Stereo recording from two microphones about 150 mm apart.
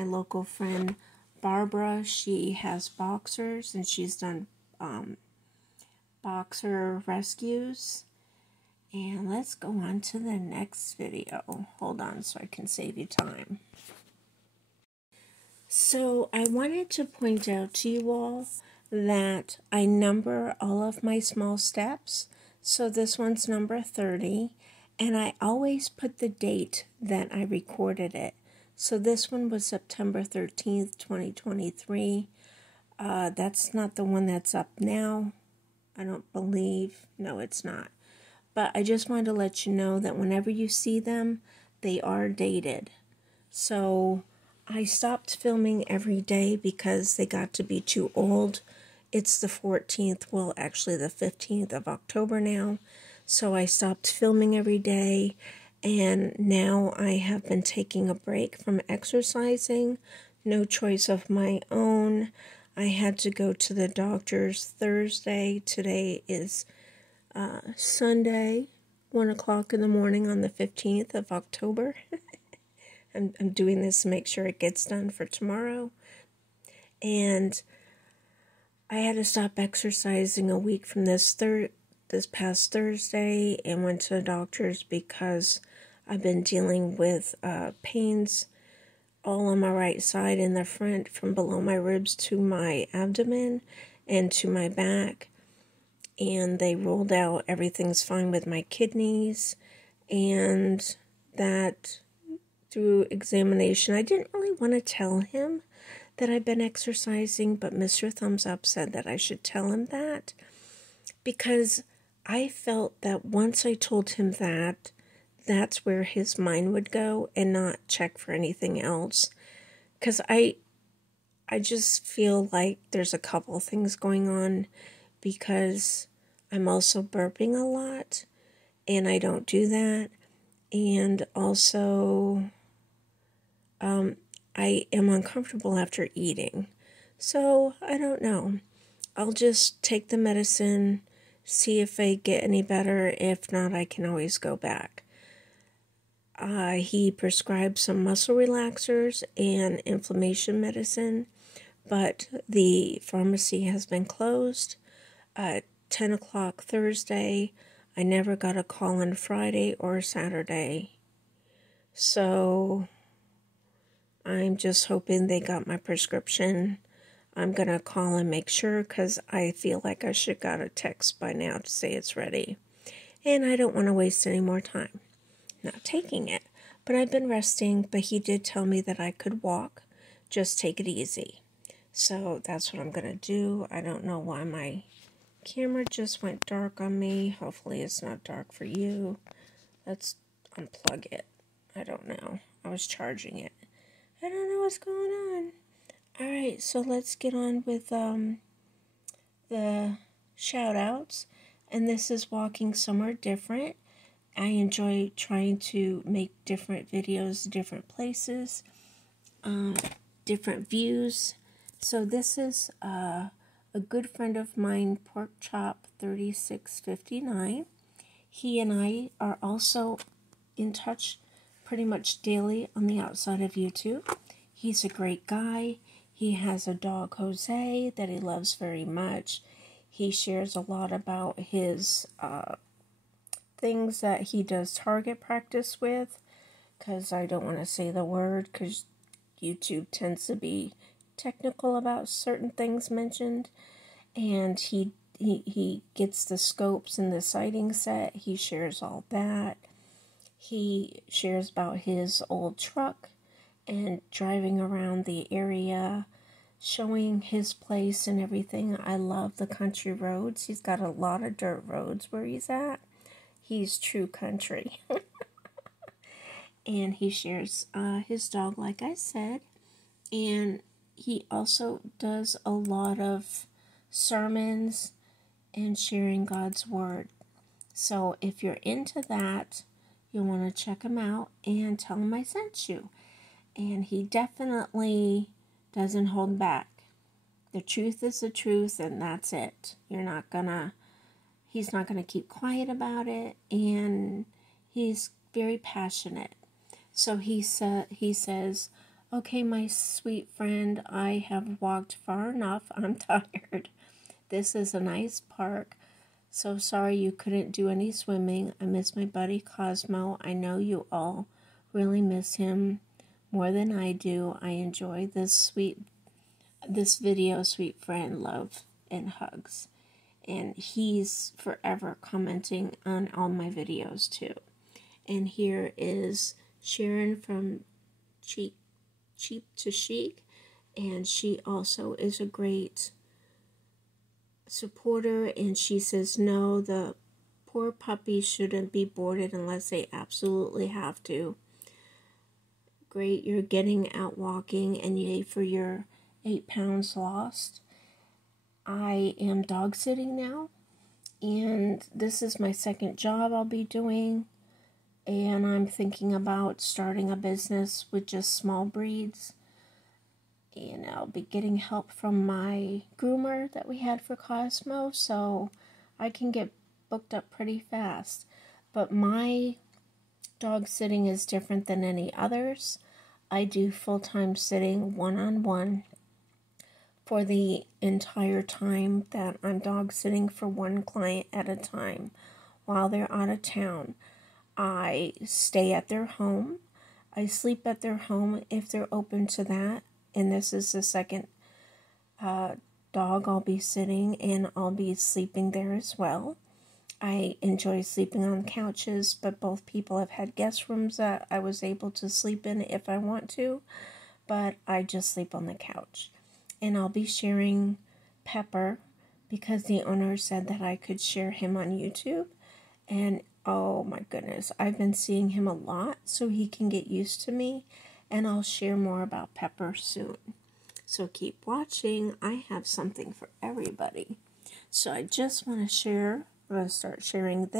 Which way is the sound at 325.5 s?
Centre (ahead or behind).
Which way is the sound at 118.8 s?
5° left (ahead or behind).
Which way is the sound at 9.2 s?
Centre (ahead or behind).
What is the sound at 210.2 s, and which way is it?
A woman's voice, 15° right (ahead or behind).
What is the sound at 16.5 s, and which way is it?
Speech, 5° left (ahead or behind).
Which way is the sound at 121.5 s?
5° left (ahead or behind).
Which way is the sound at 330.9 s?
10° left (ahead or behind).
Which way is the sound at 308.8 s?
5° right (ahead or behind).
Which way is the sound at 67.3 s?
20° left (ahead or behind).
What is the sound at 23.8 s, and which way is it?
Speech, centre (ahead or behind).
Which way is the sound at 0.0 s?
10° left (ahead or behind).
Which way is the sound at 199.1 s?
Centre (ahead or behind).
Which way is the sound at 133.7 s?
Centre (ahead or behind).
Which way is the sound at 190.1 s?
Centre (ahead or behind).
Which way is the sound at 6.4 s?
5° left (ahead or behind).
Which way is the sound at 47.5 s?
Centre (ahead or behind).